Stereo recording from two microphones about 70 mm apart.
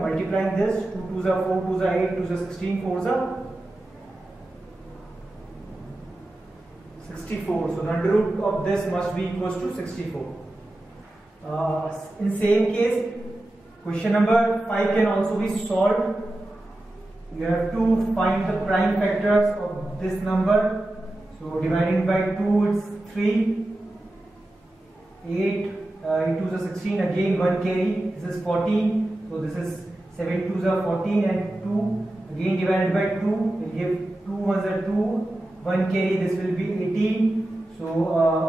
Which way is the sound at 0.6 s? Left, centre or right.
Centre.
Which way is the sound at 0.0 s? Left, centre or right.
Centre.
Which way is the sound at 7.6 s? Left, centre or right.
Centre.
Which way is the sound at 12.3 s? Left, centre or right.
Centre.